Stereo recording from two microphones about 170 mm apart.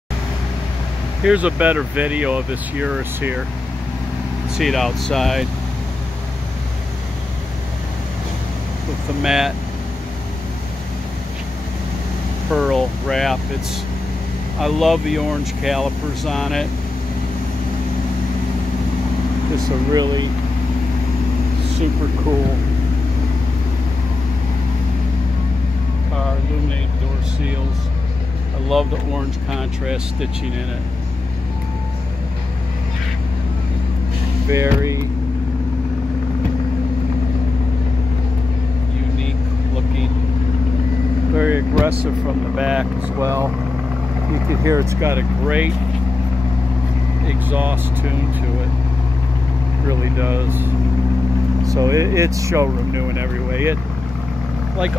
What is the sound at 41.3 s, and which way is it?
Vehicle, 10° right (ahead or behind).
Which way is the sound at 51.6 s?
20° right (ahead or behind).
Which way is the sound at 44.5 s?
15° right (ahead or behind).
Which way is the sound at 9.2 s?
5° right (ahead or behind).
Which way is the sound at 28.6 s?
Centre (ahead or behind).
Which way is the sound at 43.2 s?
15° right (ahead or behind).